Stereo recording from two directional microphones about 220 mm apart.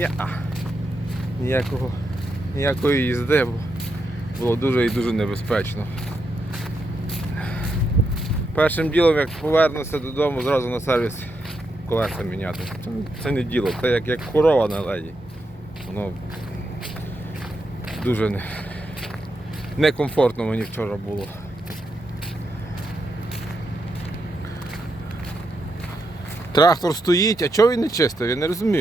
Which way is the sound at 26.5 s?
15° left (ahead or behind).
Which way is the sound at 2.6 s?
10° left (ahead or behind).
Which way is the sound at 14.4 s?
5° left (ahead or behind).